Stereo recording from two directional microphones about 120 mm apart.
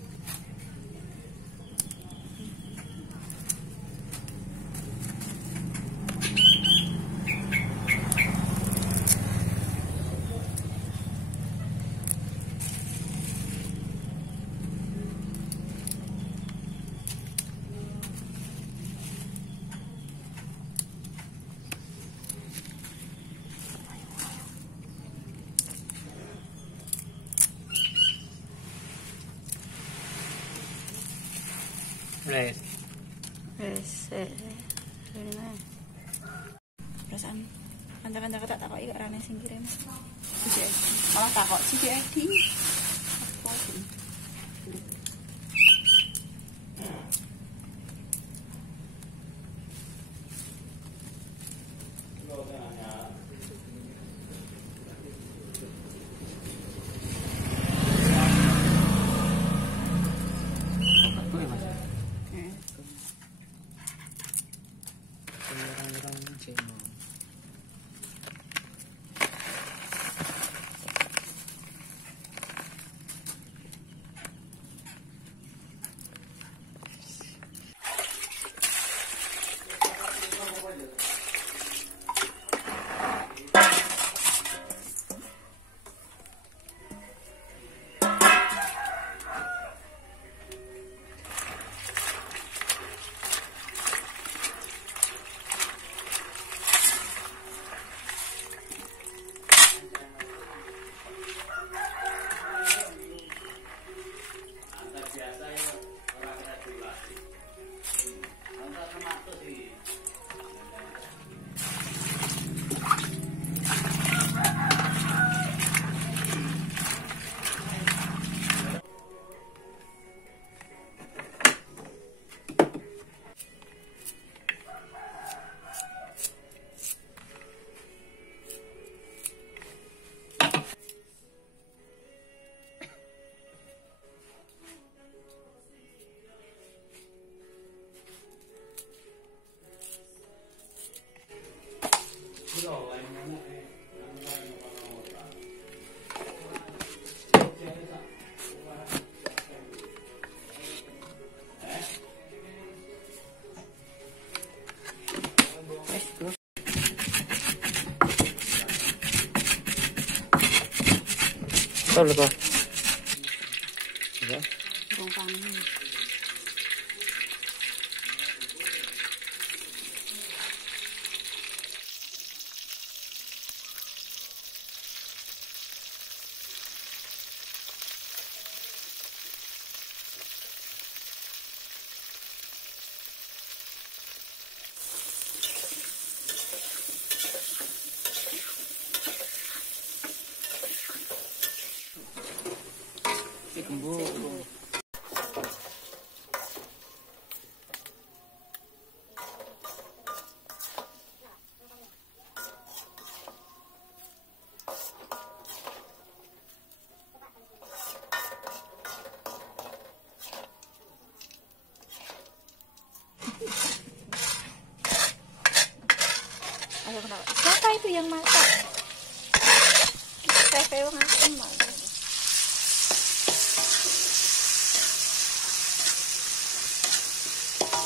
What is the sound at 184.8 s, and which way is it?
Coin, centre (ahead or behind).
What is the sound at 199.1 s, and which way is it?
Stir, centre (ahead or behind).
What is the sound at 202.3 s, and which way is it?
Music, 20° left (ahead or behind).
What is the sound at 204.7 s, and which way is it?
Stir, centre (ahead or behind).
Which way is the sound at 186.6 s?
Centre (ahead or behind).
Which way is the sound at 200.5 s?
10° left (ahead or behind).